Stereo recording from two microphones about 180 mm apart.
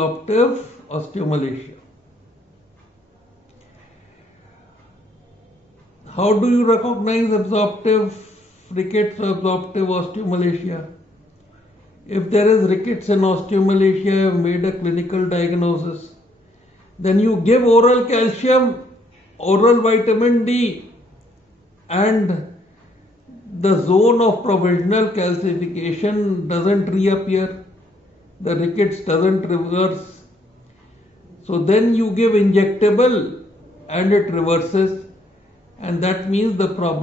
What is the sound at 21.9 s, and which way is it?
A man's voice, 35° left (ahead or behind).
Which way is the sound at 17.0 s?
35° left (ahead or behind).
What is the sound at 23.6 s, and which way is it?
A man's voice, 35° left (ahead or behind).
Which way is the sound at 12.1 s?
35° left (ahead or behind).